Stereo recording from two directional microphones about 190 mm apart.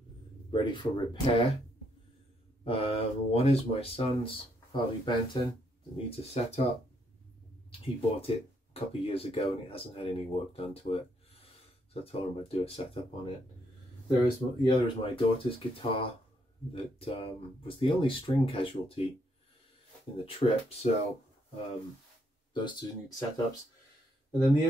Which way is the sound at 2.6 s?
30° left (ahead or behind).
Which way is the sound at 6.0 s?
35° left (ahead or behind).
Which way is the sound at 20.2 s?
30° left (ahead or behind).